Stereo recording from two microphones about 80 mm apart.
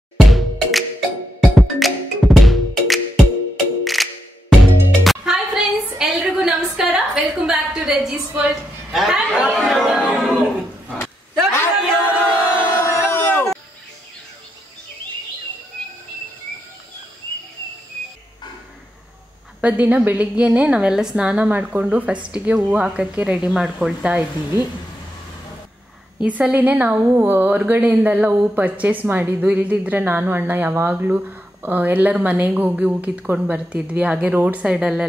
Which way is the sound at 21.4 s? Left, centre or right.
Right.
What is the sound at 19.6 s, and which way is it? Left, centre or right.
A woman's voice, centre.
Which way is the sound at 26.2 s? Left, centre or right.
Centre.